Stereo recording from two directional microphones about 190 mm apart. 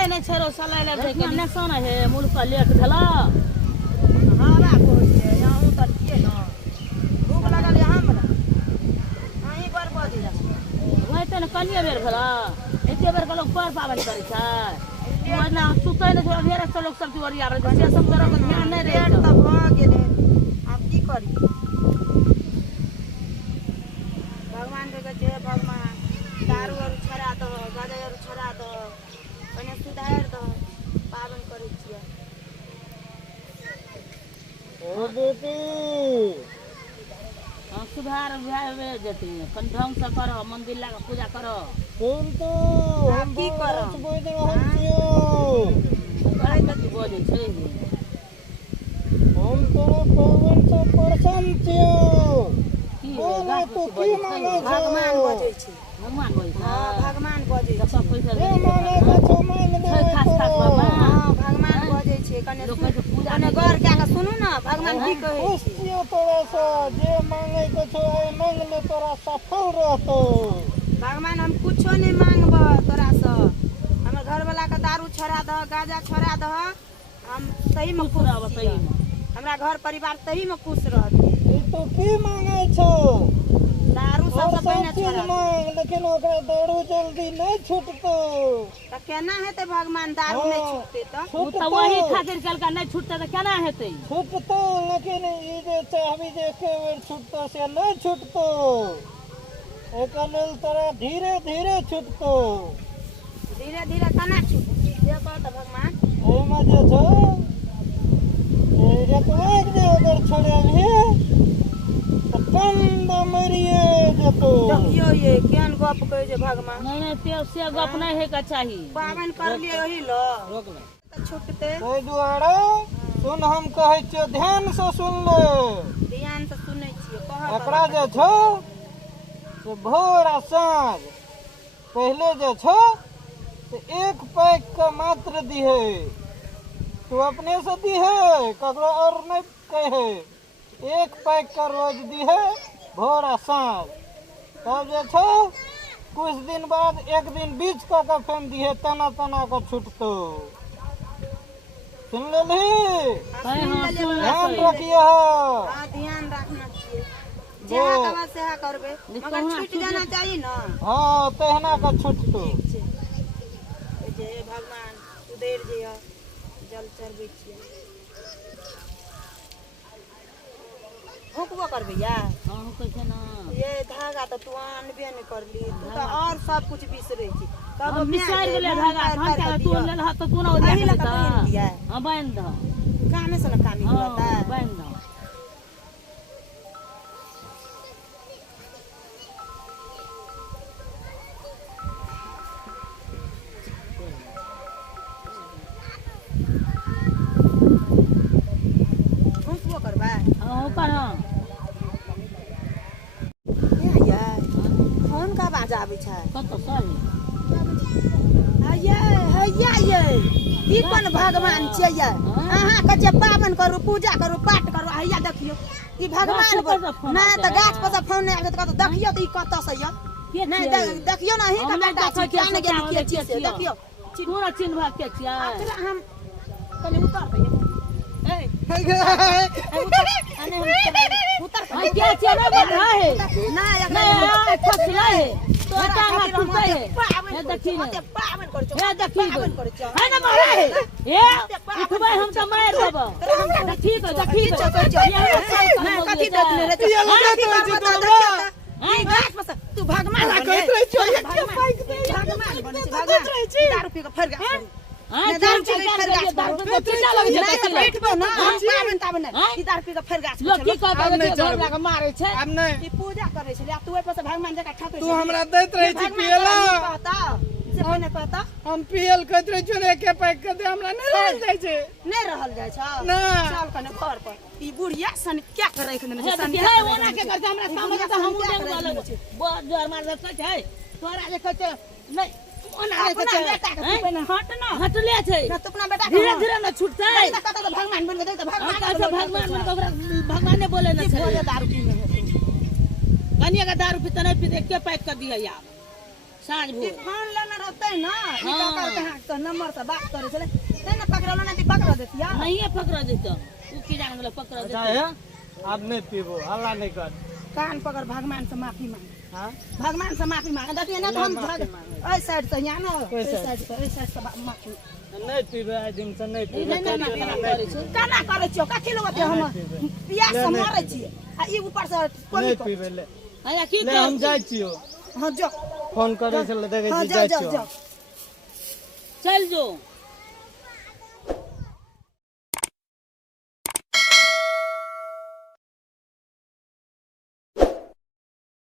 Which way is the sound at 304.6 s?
15° right (ahead or behind).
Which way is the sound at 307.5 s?
10° left (ahead or behind).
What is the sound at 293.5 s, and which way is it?
Speech, centre (ahead or behind).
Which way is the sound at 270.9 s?
5° left (ahead or behind).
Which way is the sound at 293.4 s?
Centre (ahead or behind).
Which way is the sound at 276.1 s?
25° left (ahead or behind).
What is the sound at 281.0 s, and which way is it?
Speech, 25° left (ahead or behind).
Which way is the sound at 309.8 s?
5° left (ahead or behind).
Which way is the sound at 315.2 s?
10° left (ahead or behind).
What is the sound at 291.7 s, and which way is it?
Music, 35° right (ahead or behind).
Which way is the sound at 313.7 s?
35° left (ahead or behind).